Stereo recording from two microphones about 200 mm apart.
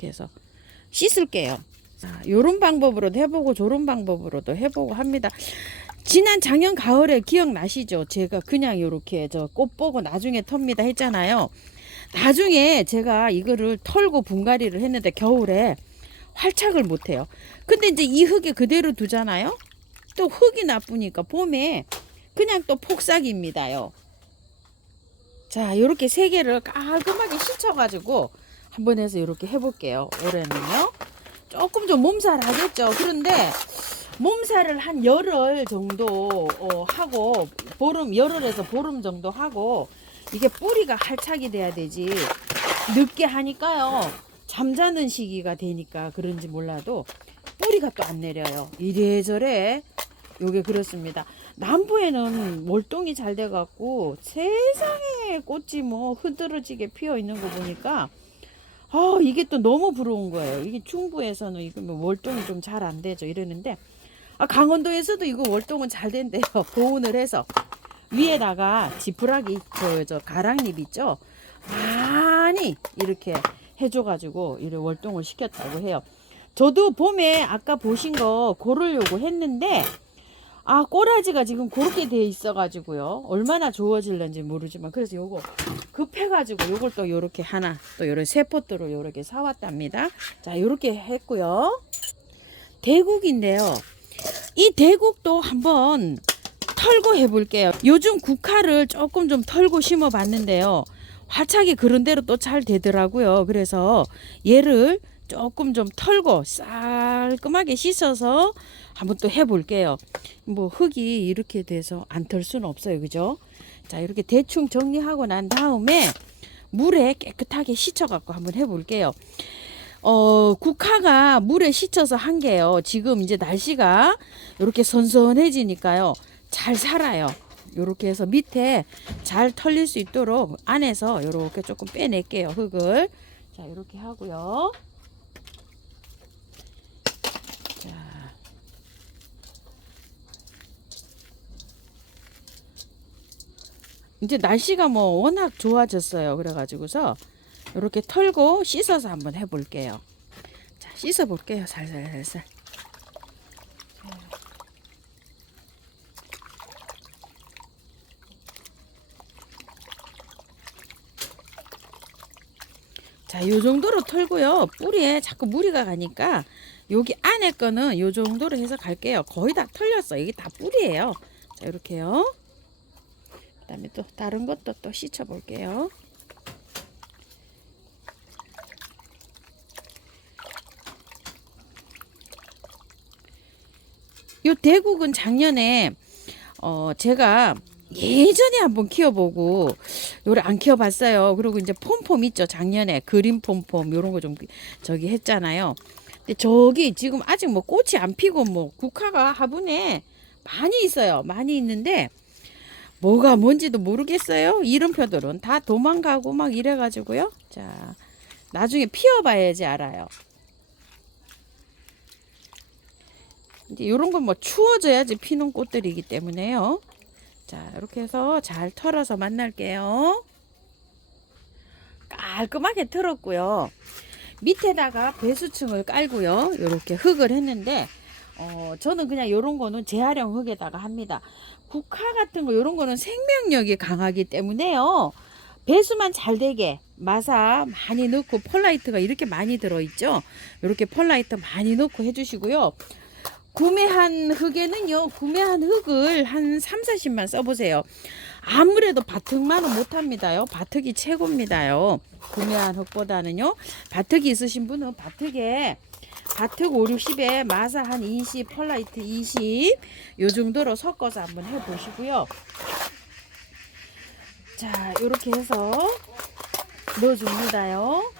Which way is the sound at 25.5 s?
35° right (ahead or behind).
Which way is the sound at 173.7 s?
45° right (ahead or behind).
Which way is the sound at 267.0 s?
45° right (ahead or behind).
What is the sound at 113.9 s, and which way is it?
Speech, 55° right (ahead or behind).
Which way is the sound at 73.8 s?
35° right (ahead or behind).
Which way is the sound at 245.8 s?
60° right (ahead or behind).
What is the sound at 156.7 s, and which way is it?
Drip, 10° left (ahead or behind).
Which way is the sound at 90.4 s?
30° right (ahead or behind).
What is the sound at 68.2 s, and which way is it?
Speech, 30° right (ahead or behind).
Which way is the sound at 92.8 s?
25° right (ahead or behind).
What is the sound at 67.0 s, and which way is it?
Speech, 45° right (ahead or behind).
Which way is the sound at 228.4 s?
45° right (ahead or behind).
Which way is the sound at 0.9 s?
40° right (ahead or behind).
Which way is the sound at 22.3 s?
45° right (ahead or behind).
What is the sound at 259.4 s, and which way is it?
Speech, 55° right (ahead or behind).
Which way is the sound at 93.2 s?
50° right (ahead or behind).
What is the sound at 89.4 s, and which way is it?
Speech, 50° right (ahead or behind).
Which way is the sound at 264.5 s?
40° right (ahead or behind).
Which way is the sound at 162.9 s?
55° right (ahead or behind).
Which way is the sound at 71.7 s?
45° right (ahead or behind).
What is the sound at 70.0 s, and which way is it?
Speech, 50° right (ahead or behind).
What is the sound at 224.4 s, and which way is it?
Speech, 45° right (ahead or behind).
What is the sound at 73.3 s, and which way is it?
Speech, 45° right (ahead or behind).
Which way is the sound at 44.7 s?
40° right (ahead or behind).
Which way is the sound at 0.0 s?
55° right (ahead or behind).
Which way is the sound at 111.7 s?
50° right (ahead or behind).